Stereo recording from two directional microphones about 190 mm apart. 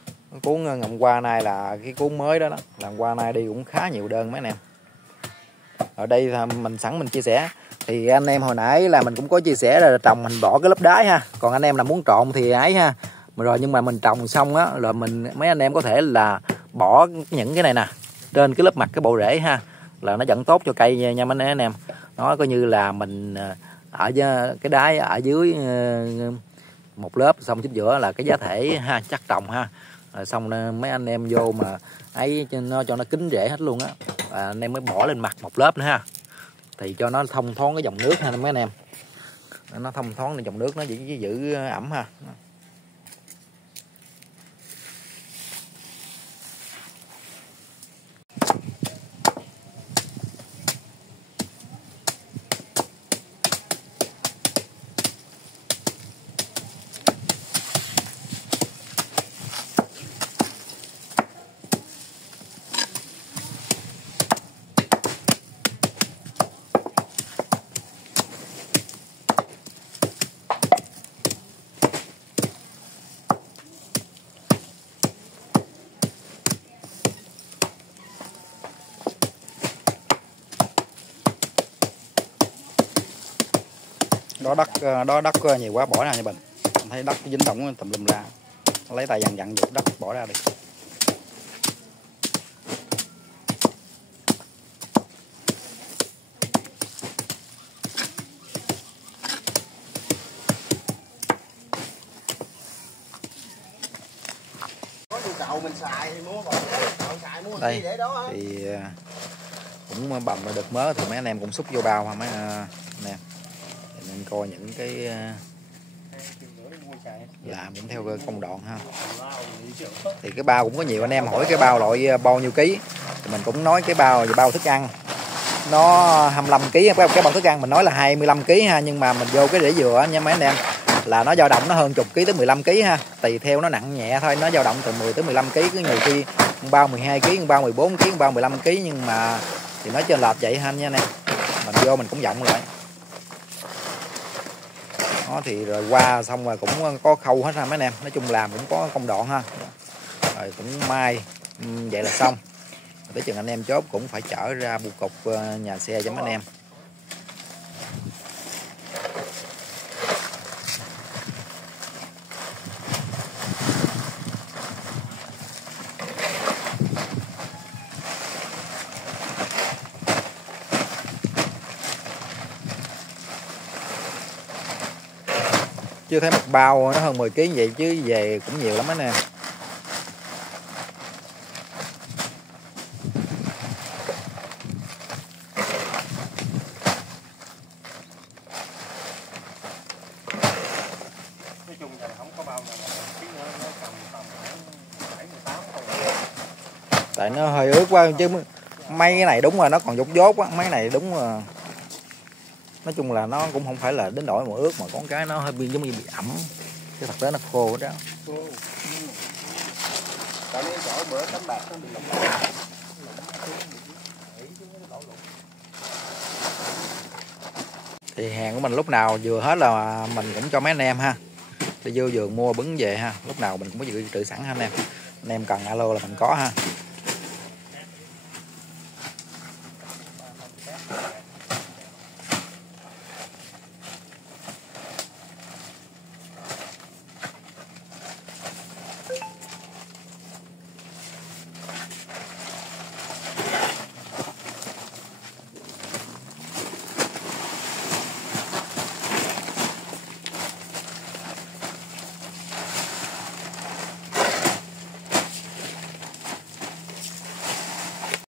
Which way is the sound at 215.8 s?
20° left (ahead or behind).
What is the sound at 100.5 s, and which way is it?
Computer keyboard, 15° right (ahead or behind).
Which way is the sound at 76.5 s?
40° left (ahead or behind).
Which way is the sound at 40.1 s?
10° right (ahead or behind).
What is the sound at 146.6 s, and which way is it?
Speech, 10° right (ahead or behind).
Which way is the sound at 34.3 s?
15° right (ahead or behind).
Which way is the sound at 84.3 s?
Centre (ahead or behind).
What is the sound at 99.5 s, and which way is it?
Typing, 20° right (ahead or behind).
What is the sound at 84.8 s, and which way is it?
Speech, centre (ahead or behind).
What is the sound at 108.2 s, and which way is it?
Speech, 5° right (ahead or behind).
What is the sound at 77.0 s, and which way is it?
Chop, 40° left (ahead or behind).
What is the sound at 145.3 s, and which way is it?
Speech, centre (ahead or behind).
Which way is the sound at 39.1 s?
20° right (ahead or behind).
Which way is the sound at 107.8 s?
15° left (ahead or behind).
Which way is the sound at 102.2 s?
35° left (ahead or behind).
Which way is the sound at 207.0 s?
15° right (ahead or behind).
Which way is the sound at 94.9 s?
5° left (ahead or behind).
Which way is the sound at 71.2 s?
20° right (ahead or behind).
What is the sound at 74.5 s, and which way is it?
Chop, 20° right (ahead or behind).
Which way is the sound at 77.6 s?
40° left (ahead or behind).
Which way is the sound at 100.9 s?
15° right (ahead or behind).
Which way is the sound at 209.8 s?
25° left (ahead or behind).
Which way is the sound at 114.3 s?
5° right (ahead or behind).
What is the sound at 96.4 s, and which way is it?
Computer keyboard, 20° right (ahead or behind).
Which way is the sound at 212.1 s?
10° left (ahead or behind).